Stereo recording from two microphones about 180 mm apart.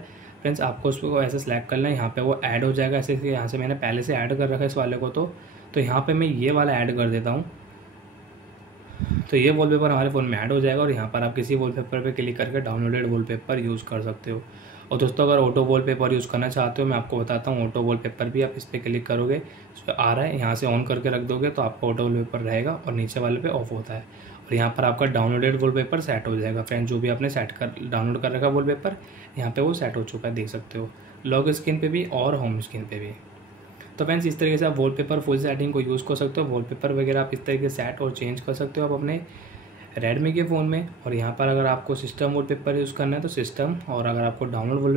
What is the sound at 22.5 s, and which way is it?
Speech, 50° right (ahead or behind).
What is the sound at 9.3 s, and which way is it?
Speech, 50° right (ahead or behind).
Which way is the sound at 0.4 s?
45° right (ahead or behind).